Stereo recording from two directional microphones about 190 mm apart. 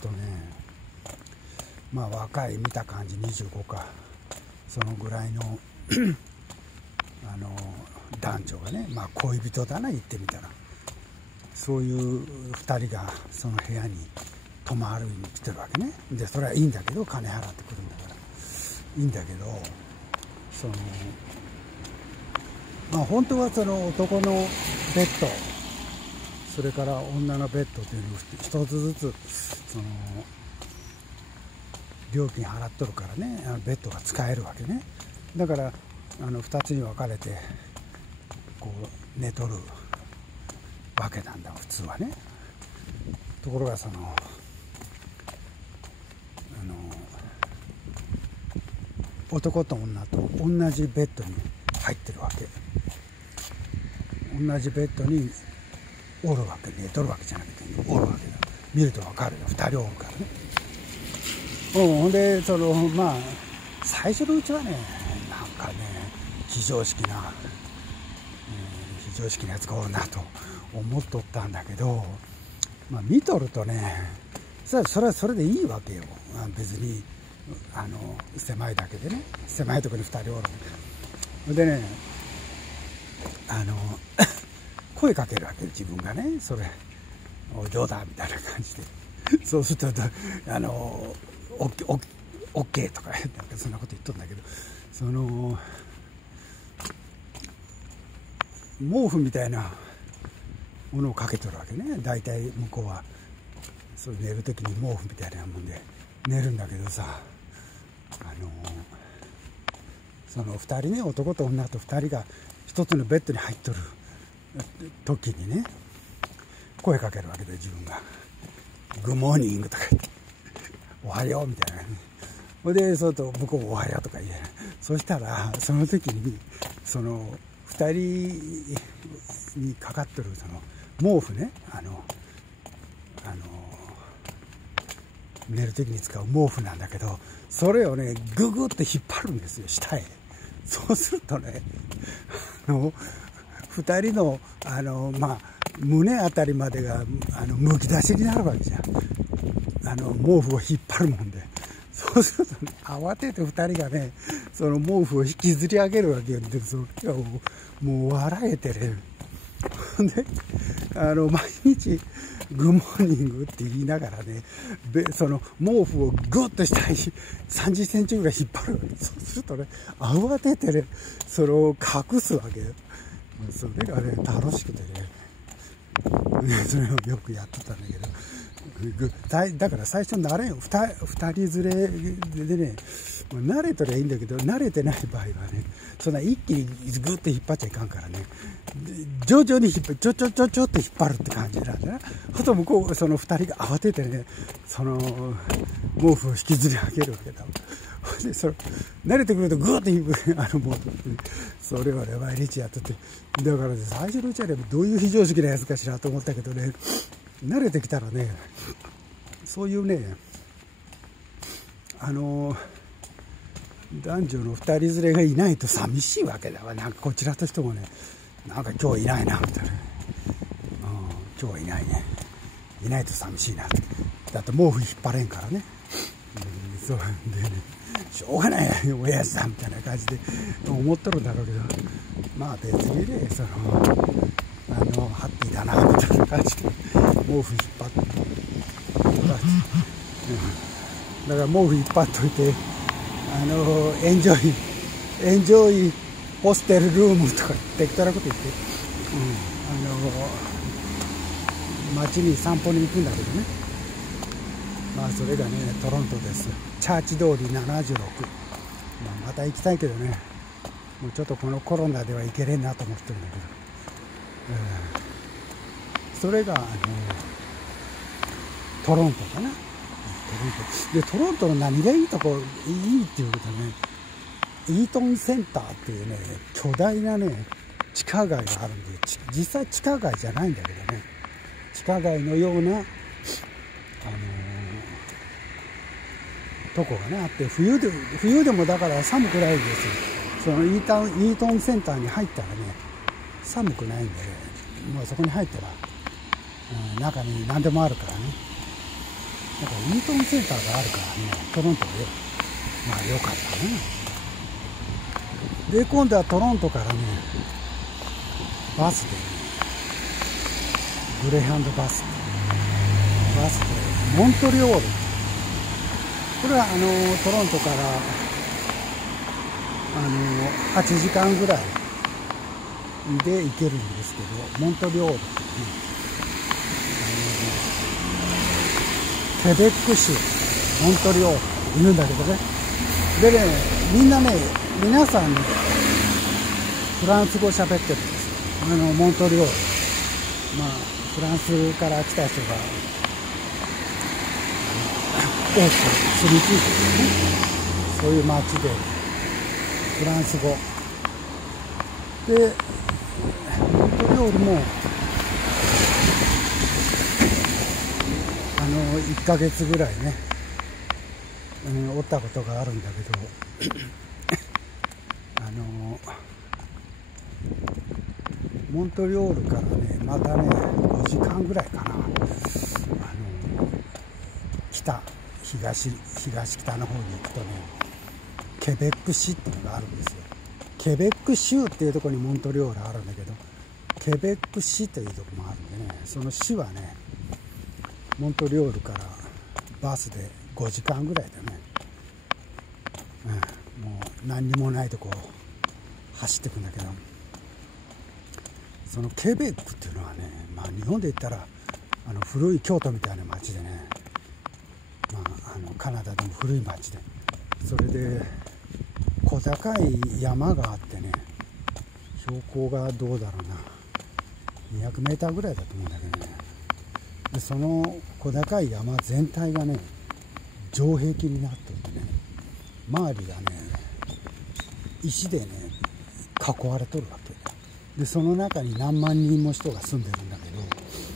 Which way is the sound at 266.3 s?
15° right (ahead or behind).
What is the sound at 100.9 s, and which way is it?
Speech, 10° right (ahead or behind).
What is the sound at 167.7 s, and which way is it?
Speech, 10° right (ahead or behind).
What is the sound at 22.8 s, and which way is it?
Speech, 10° right (ahead or behind).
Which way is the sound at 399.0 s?
15° right (ahead or behind).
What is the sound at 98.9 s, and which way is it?
Speech, 10° right (ahead or behind).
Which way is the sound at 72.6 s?
10° right (ahead or behind).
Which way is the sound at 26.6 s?
15° right (ahead or behind).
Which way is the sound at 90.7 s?
Centre (ahead or behind).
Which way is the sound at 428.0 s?
20° right (ahead or behind).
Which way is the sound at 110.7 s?
20° right (ahead or behind).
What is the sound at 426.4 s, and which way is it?
Speech, 25° right (ahead or behind).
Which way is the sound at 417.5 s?
20° right (ahead or behind).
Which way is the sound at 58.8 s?
10° right (ahead or behind).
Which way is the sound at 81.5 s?
10° right (ahead or behind).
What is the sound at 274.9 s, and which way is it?
Speech, 15° right (ahead or behind).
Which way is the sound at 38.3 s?
10° right (ahead or behind).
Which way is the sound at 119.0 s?
15° right (ahead or behind).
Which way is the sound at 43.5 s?
10° right (ahead or behind).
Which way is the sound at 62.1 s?
15° right (ahead or behind).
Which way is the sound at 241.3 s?
15° right (ahead or behind).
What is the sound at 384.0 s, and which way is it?
Speech, 15° right (ahead or behind).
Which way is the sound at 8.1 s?
10° right (ahead or behind).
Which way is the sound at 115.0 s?
10° right (ahead or behind).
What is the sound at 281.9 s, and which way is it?
Speech, 30° right (ahead or behind).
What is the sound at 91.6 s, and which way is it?
Speech, 10° right (ahead or behind).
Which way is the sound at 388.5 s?
20° right (ahead or behind).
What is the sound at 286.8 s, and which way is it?
Speech, 55° right (ahead or behind).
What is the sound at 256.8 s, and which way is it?
Speech, 10° right (ahead or behind).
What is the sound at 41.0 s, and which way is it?
Speech, 10° right (ahead or behind).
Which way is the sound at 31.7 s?
10° right (ahead or behind).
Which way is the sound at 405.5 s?
20° right (ahead or behind).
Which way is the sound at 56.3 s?
15° right (ahead or behind).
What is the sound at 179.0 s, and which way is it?
Speech, 15° right (ahead or behind).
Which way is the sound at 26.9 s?
5° right (ahead or behind).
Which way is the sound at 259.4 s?
15° right (ahead or behind).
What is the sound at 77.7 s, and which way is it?
Speech, 10° right (ahead or behind).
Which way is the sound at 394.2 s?
20° right (ahead or behind).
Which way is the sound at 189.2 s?
10° right (ahead or behind).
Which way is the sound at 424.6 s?
25° right (ahead or behind).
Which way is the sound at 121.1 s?
10° right (ahead or behind).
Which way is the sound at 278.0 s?
Centre (ahead or behind).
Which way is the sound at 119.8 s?
10° right (ahead or behind).